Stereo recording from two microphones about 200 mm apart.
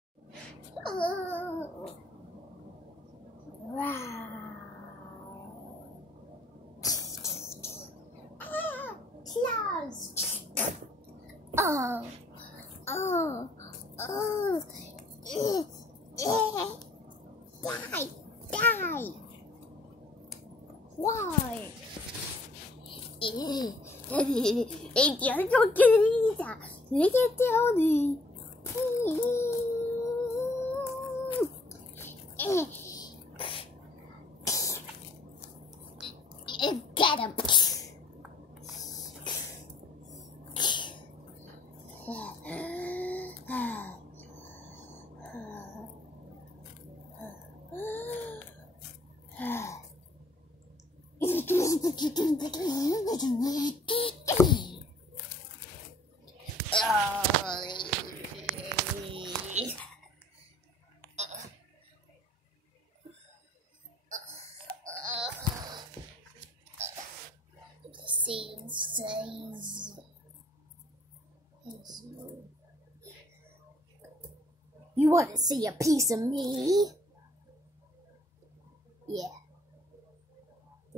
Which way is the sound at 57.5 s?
20° left (ahead or behind).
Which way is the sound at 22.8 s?
25° left (ahead or behind).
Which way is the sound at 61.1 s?
35° right (ahead or behind).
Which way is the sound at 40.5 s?
25° left (ahead or behind).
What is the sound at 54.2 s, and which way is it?
Plop, 20° left (ahead or behind).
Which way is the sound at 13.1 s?
15° left (ahead or behind).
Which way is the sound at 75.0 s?
15° right (ahead or behind).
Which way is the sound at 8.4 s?
10° left (ahead or behind).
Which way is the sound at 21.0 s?
15° left (ahead or behind).